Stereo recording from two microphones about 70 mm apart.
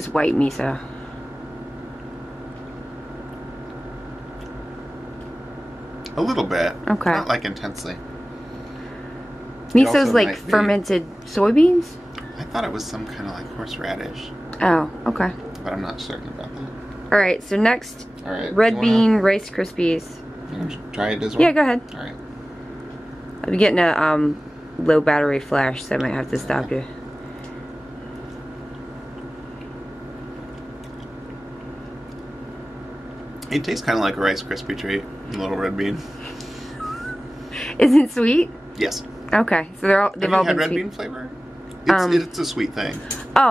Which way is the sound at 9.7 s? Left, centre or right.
Centre.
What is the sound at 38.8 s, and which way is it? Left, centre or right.
Speech, centre.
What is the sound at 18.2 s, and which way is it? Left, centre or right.
Speech, centre.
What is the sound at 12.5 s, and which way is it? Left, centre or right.
A woman's voice, centre.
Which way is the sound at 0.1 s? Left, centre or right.
Centre.